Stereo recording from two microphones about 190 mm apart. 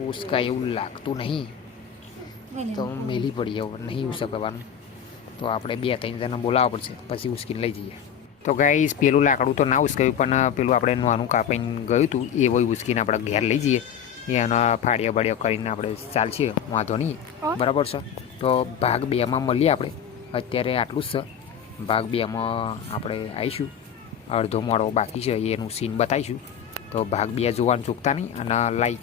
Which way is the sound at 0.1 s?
25° left (ahead or behind).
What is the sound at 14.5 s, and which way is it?
Speech, 35° left (ahead or behind).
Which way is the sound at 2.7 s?
25° left (ahead or behind).